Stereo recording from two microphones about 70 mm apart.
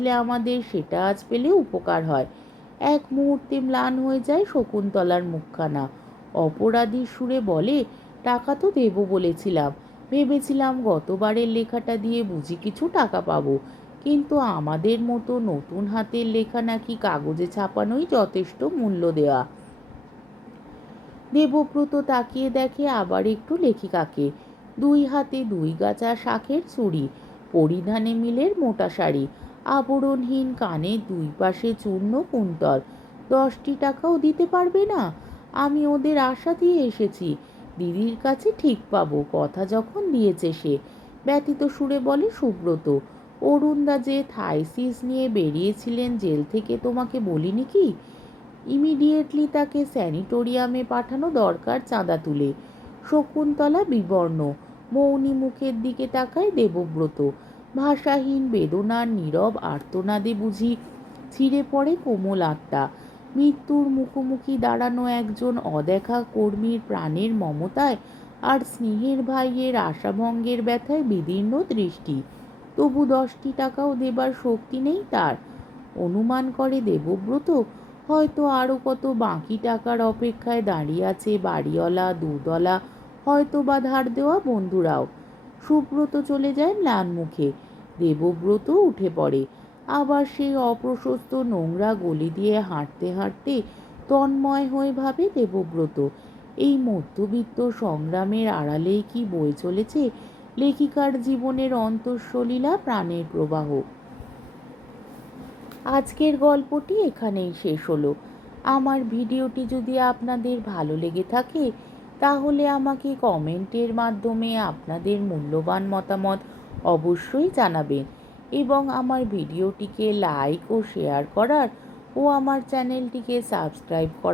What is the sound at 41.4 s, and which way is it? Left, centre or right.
A woman's voice, left.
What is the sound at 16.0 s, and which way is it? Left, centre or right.
A woman's voice, left.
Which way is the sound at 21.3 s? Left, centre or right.
Left.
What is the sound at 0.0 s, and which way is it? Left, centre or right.
A woman's voice, left.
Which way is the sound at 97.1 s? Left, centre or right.
Left.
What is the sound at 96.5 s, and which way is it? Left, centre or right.
A woman's voice, left.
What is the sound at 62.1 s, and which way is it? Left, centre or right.
Speech, left.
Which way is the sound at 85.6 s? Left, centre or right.
Left.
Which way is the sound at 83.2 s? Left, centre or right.
Left.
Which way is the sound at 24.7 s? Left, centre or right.
Left.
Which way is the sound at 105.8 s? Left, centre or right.
Left.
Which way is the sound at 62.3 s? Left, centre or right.
Left.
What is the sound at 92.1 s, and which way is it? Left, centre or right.
A woman's voice, left.